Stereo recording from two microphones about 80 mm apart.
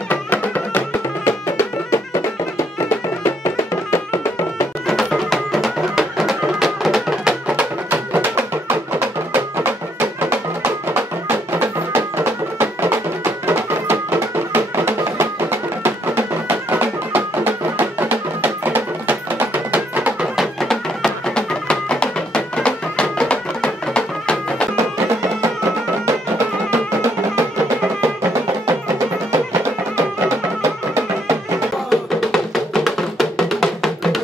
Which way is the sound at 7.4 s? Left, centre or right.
Centre.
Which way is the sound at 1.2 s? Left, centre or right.
Left.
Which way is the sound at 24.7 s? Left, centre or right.
Right.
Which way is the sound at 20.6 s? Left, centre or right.
Centre.